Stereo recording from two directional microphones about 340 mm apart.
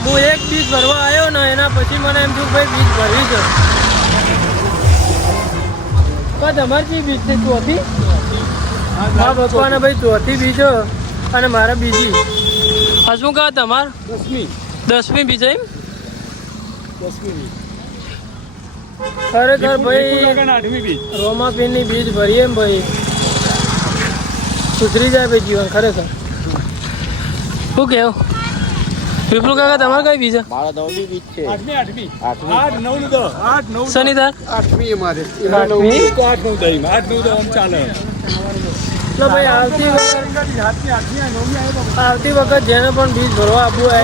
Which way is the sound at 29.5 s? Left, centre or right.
Centre.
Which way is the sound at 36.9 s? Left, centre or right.
Left.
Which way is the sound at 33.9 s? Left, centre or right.
Centre.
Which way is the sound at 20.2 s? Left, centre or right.
Right.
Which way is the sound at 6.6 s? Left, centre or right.
Centre.